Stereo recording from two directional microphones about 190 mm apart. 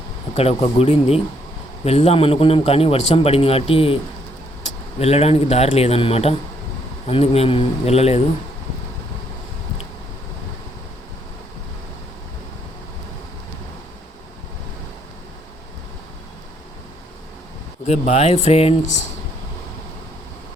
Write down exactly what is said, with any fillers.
అక్కడ ఒక గుడి ఉంది. వెళ్దాం అనుకున్నాం కానీ వర్షం పడింది కాబట్టి వెళ్ళడానికి దారి లేదన్నమాట. అందుకు మేము వెళ్ళలేదు. Okay, bye friends.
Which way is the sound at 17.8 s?
35° left (ahead or behind).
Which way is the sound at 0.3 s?
35° left (ahead or behind).